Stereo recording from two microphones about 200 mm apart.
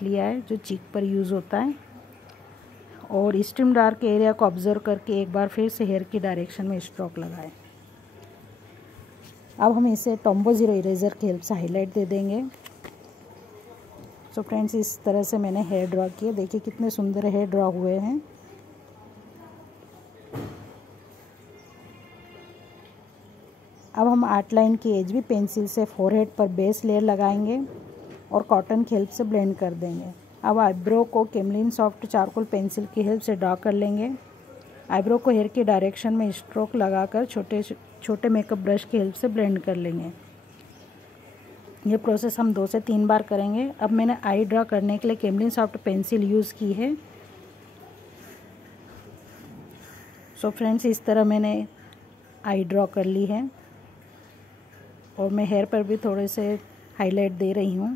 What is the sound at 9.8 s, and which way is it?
A woman's voice, 10° right (ahead or behind).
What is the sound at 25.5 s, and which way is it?
A woman's voice, 15° right (ahead or behind).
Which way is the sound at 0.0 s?
5° left (ahead or behind).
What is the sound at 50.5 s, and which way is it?
A woman's voice, 5° left (ahead or behind).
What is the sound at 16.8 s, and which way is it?
A woman's voice, centre (ahead or behind).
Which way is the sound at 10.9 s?
20° right (ahead or behind).